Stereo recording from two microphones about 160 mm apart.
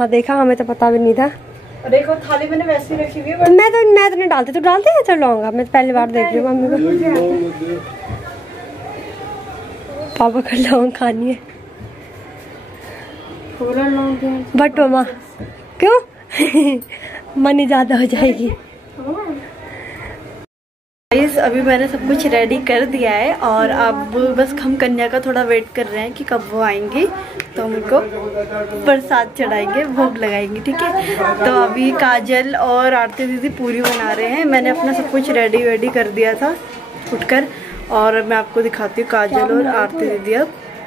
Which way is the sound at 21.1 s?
Centre (ahead or behind).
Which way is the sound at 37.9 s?
5° left (ahead or behind).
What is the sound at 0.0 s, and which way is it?
A woman's voice, centre (ahead or behind).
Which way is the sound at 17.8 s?
30° left (ahead or behind).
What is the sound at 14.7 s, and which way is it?
A woman's voice, 15° left (ahead or behind).